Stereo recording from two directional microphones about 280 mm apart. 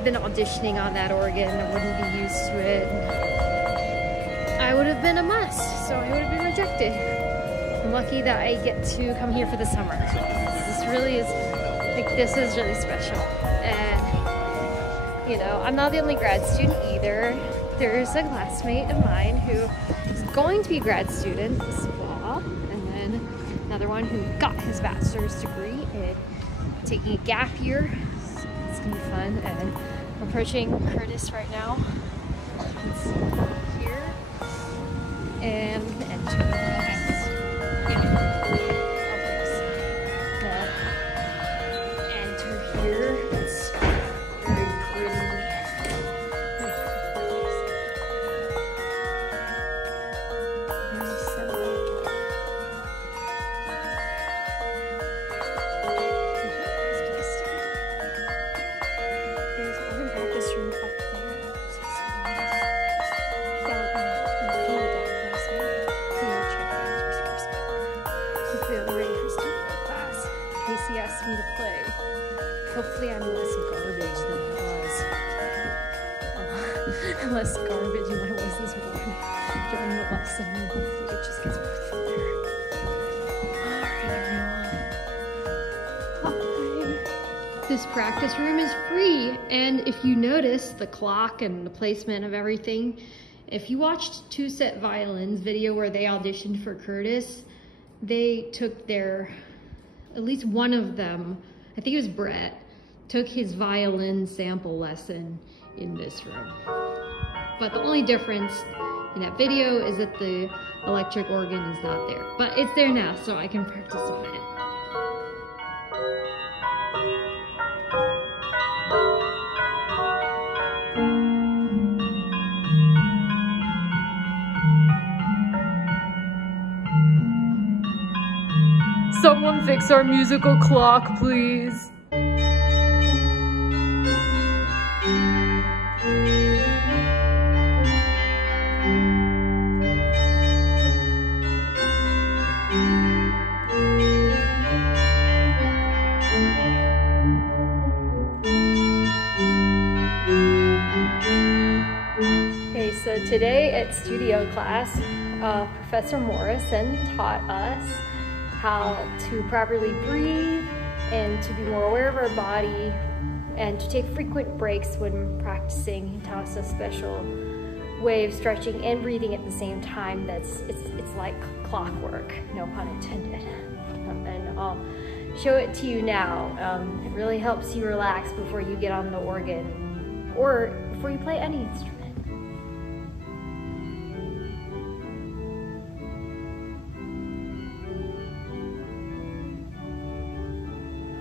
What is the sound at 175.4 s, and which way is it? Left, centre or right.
Speech, centre.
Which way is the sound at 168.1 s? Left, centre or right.
Centre.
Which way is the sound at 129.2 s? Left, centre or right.
Centre.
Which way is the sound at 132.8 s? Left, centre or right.
Right.